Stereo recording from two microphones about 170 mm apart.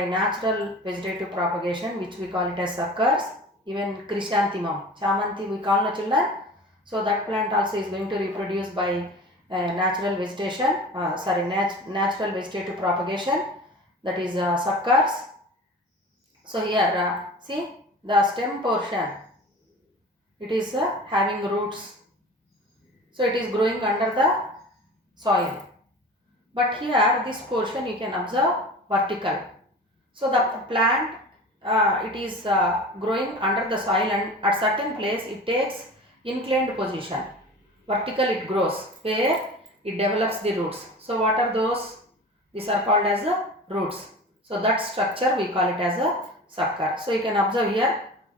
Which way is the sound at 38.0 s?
35° right (ahead or behind).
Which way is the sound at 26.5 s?
30° right (ahead or behind).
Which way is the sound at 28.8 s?
30° right (ahead or behind).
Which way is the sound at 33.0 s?
30° right (ahead or behind).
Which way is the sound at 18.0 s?
25° right (ahead or behind).